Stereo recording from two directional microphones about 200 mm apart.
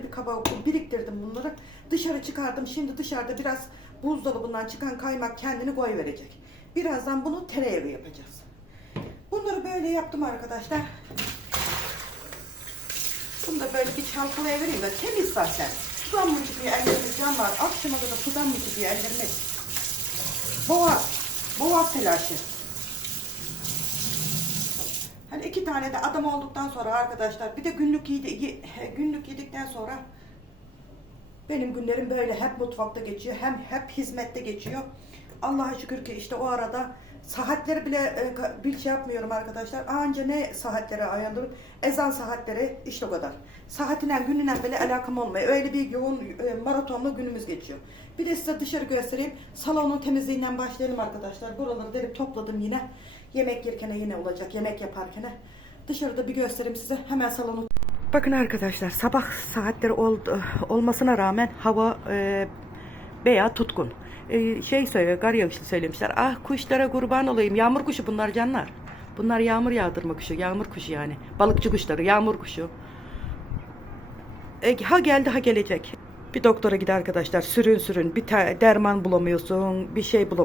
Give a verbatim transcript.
Kaba biriktirdim bunları. Dışarı çıkardım. Şimdi dışarıda biraz buzdolabından çıkan kaymak kendini koyverecek. Birazdan bunu tereyağı yapacağız. Bunları böyle yaptım arkadaşlar. Bunu da böyle bir çalkalayıvereyim de temiz zaten. Sudan mı çıkıyor ellerimiz can var. Akşama da sudan mı çıkıyor ellerimiz. Boğaz. Boğaz telaşı. Hani iki tane de adam olduktan sonra arkadaşlar, bir de günlük yedik, günlük yedikten sonra benim günlerim böyle hep mutfakta geçiyor, hem hep hizmette geçiyor. Allah'a şükür ki işte o arada saatleri bile bir şey yapmıyorum arkadaşlar. Anca ne saatleri ayarlarım? Ezan saatleri işte o kadar. Saatinden gününden bile alakam olmuyor. Öyle bir yoğun maratonlu günümüz geçiyor. Bir de size dışarı göstereyim. Salonun temizliğinden başlayalım arkadaşlar. Buraları derip topladım yine. Yemek yerken yine olacak. Yemek yaparken. Dışarıda bir göstereyim size. Hemen salonu. Bakın arkadaşlar, sabah saatleri ol, olmasına rağmen hava e, bayağı tutkun. E, şey söylüyor, kar yağışlı söylemişler. Ah kuşlara kurban olayım. Yağmur kuşu bunlar canlar. Bunlar yağmur yağdırma kuşu. Yağmur kuşu yani. Balıkçı kuşları. Yağmur kuşu. E, ha geldi ha gelecek. Bir doktora git arkadaşlar. Sürün sürün. Bir derman bulamıyorsun. Bir şey bulamıyorsun.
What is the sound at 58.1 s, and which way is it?
Speech, 5° left (ahead or behind).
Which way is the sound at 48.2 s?
25° left (ahead or behind).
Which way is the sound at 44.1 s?
15° right (ahead or behind).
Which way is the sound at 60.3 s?
10° left (ahead or behind).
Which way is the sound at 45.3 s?
15° left (ahead or behind).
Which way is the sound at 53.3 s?
20° left (ahead or behind).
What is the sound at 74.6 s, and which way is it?
A woman's voice, centre (ahead or behind).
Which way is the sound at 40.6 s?
20° left (ahead or behind).